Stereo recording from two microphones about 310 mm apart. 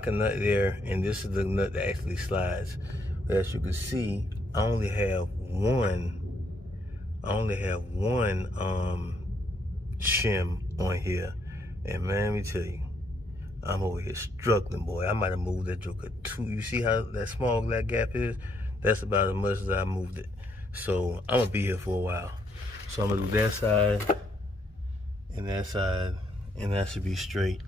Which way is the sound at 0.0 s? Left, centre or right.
Centre.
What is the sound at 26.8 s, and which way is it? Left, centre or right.
A man's voice, centre.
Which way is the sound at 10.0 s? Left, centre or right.
Centre.